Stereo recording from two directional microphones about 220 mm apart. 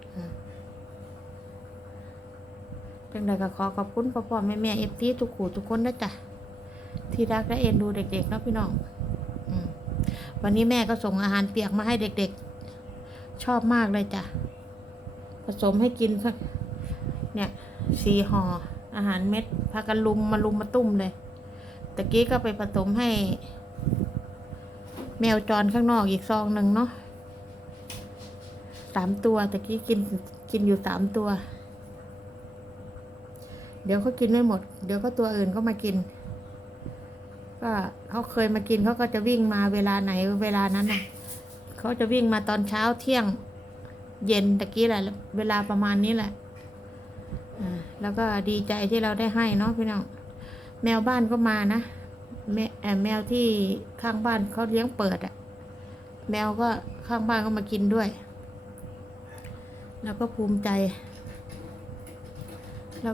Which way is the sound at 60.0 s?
10° left (ahead or behind).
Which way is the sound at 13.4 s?
5° left (ahead or behind).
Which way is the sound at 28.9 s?
Centre (ahead or behind).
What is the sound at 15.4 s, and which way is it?
A woman's voice, 20° right (ahead or behind).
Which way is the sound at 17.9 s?
10° left (ahead or behind).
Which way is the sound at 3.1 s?
10° left (ahead or behind).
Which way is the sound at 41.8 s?
10° left (ahead or behind).